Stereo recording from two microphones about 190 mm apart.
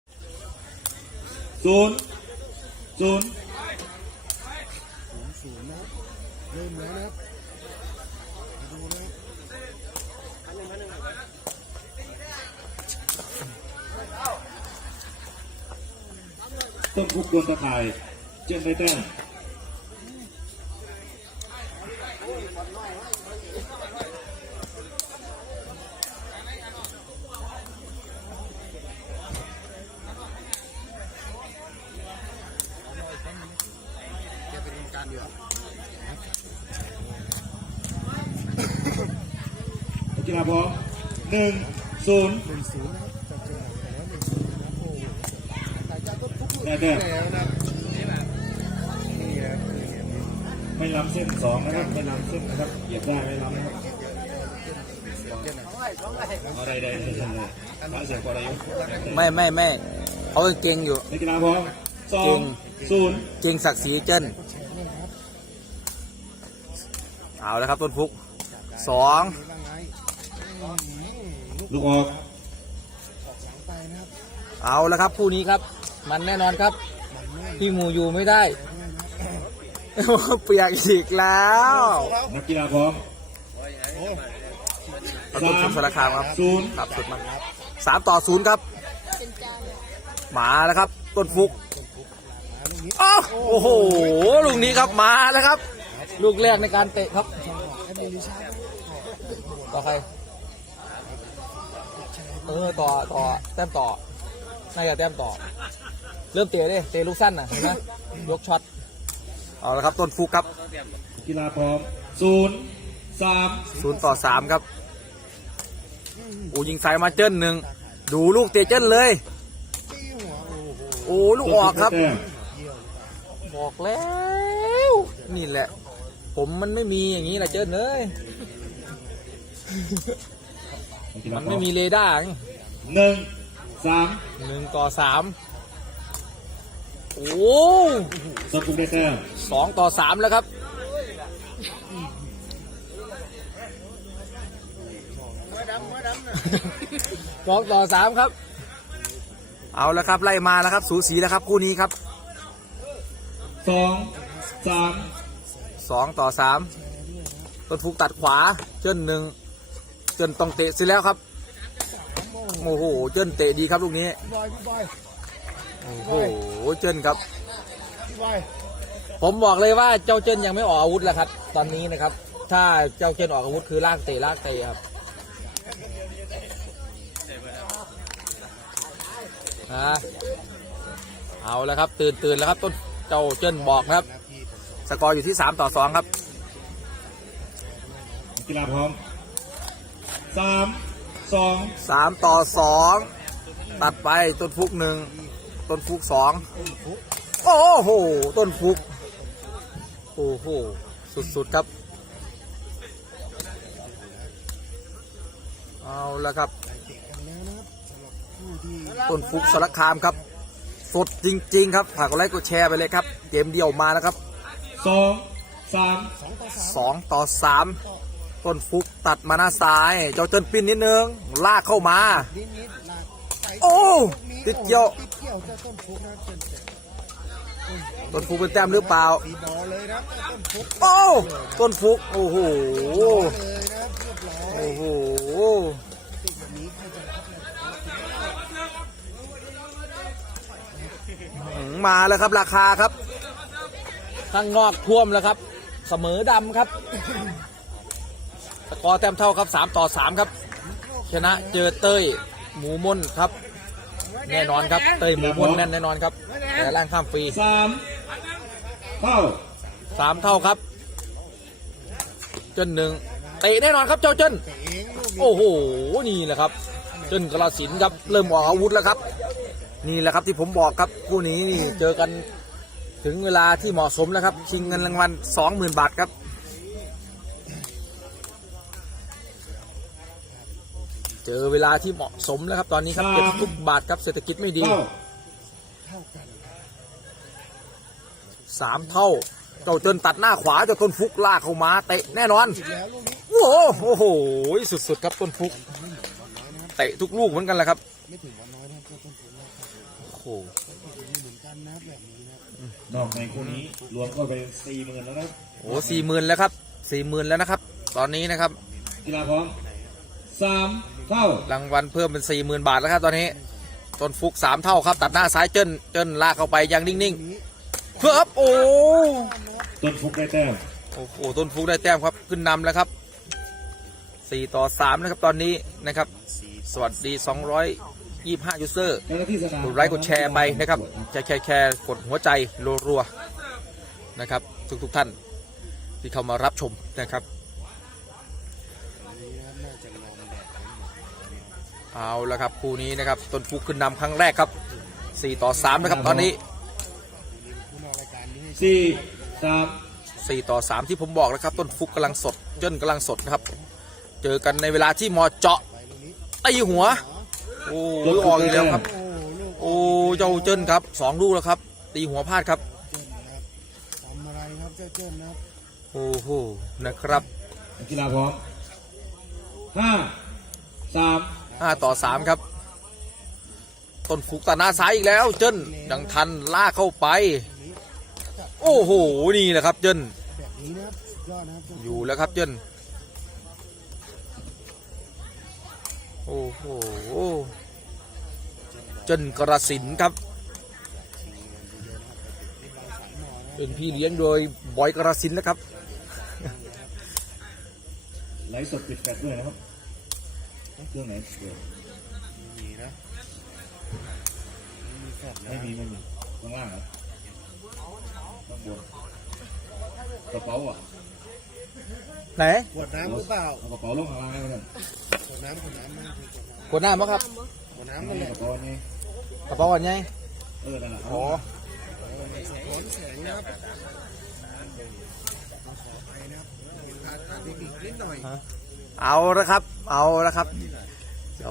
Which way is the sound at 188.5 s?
40° right (ahead or behind).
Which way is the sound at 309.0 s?
40° right (ahead or behind).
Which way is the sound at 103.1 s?
45° left (ahead or behind).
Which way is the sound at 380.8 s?
45° right (ahead or behind).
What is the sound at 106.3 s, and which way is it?
Speech, 30° left (ahead or behind).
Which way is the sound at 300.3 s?
Centre (ahead or behind).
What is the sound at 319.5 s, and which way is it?
A man's voice, 40° right (ahead or behind).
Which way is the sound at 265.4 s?
25° left (ahead or behind).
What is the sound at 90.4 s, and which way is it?
Speech, 15° left (ahead or behind).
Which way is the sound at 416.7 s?
25° right (ahead or behind).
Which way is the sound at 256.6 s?
25° left (ahead or behind).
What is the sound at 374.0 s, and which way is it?
Speech, centre (ahead or behind).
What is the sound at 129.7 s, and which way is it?
Speech, 35° left (ahead or behind).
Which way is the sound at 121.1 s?
15° left (ahead or behind).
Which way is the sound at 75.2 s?
25° left (ahead or behind).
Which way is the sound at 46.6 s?
40° right (ahead or behind).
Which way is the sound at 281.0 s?
20° left (ahead or behind).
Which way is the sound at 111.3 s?
40° right (ahead or behind).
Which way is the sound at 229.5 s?
45° right (ahead or behind).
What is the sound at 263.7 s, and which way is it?
A man's voice, 25° left (ahead or behind).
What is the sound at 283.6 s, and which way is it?
A man's voice, 25° left (ahead or behind).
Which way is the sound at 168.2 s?
50° right (ahead or behind).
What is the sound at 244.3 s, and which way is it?
A man's voice, 30° left (ahead or behind).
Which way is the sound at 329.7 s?
5° left (ahead or behind).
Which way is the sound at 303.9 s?
40° right (ahead or behind).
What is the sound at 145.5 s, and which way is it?
Speech, 60° left (ahead or behind).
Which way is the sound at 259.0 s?
40° right (ahead or behind).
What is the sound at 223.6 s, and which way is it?
A man's voice, 15° left (ahead or behind).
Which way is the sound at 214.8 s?
35° right (ahead or behind).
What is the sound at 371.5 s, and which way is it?
Speech, centre (ahead or behind).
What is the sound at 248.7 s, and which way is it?
A man's voice, 25° left (ahead or behind).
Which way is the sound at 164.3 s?
50° right (ahead or behind).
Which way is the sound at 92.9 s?
15° left (ahead or behind).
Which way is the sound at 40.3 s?
40° right (ahead or behind).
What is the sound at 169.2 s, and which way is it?
A man's voice, 25° left (ahead or behind).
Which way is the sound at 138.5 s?
45° right (ahead or behind).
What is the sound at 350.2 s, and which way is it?
Speech, 5° left (ahead or behind).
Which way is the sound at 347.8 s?
45° right (ahead or behind).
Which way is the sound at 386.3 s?
Centre (ahead or behind).